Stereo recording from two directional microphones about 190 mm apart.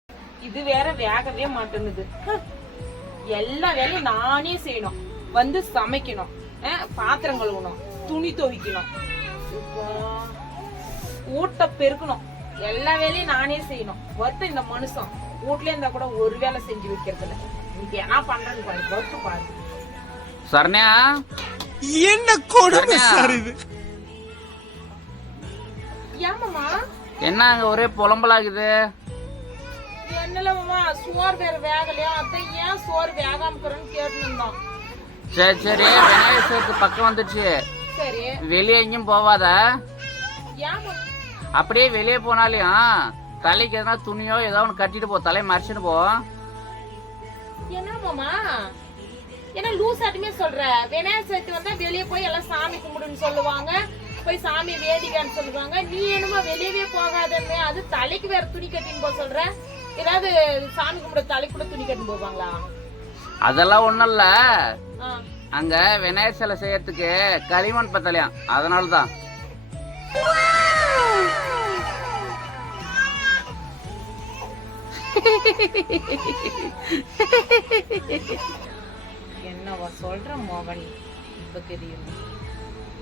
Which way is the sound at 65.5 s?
20° left (ahead or behind).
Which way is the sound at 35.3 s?
20° left (ahead or behind).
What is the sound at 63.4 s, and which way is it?
Laughter, 20° left (ahead or behind).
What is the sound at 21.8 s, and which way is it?
A woman's voice, centre (ahead or behind).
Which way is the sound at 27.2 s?
20° left (ahead or behind).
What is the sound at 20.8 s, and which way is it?
Music, 20° left (ahead or behind).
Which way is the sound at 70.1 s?
Centre (ahead or behind).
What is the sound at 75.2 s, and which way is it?
Laughter, 20° left (ahead or behind).